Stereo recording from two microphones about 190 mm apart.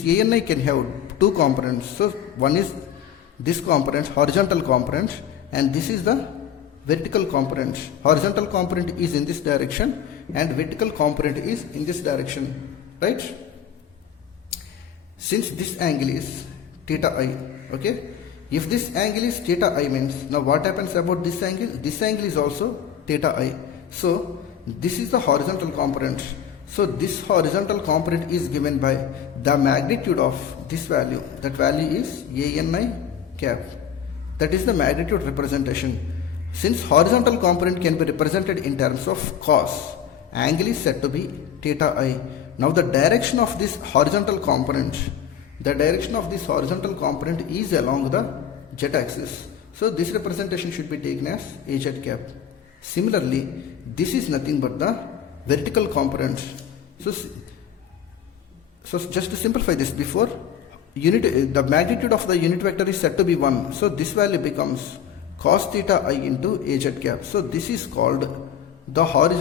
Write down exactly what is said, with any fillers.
A N I can have two components. So one is this component, horizontal component, and this is the vertical component. Horizontal component is in this direction and vertical component is in this direction, right? Since this angle is theta I, okay? If this angle is theta I means, now what happens about this angle? This angle is also theta I. So this is the horizontal component. So this horizontal component is given by the magnitude of this value. That value is A N I cap. That is the magnitude representation. Since horizontal component can be represented in terms of cos, angle is said to be theta I. Now the direction of this horizontal component, the direction of this horizontal component is along the z-axis. So this representation should be taken as A Z cap. Similarly, this is nothing but the vertical component. So, so just to simplify this, before unit, the magnitude of the unit vector is said to be one. So this value becomes cos theta I into A Z cap. So this is called the horizontal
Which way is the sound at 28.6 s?
55° left (ahead or behind).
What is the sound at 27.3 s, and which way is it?
A man's voice, 60° left (ahead or behind).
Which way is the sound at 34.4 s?
55° left (ahead or behind).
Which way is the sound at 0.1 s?
55° left (ahead or behind).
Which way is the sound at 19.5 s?
55° left (ahead or behind).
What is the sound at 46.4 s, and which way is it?
A man's voice, 50° left (ahead or behind).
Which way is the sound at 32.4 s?
55° left (ahead or behind).